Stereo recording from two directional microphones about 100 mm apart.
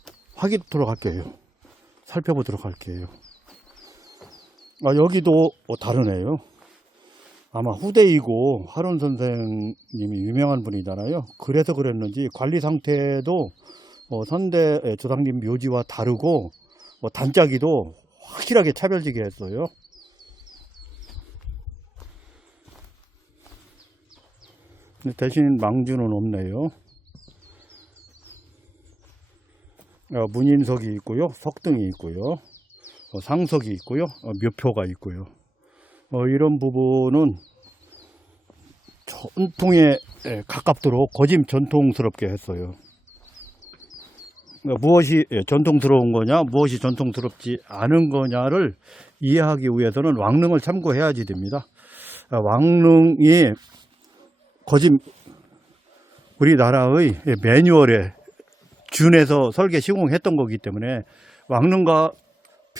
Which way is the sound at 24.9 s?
20° right (ahead or behind).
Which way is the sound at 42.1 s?
15° left (ahead or behind).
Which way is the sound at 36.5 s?
50° right (ahead or behind).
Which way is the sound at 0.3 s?
30° right (ahead or behind).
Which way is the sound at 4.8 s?
40° right (ahead or behind).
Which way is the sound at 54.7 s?
50° right (ahead or behind).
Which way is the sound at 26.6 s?
30° right (ahead or behind).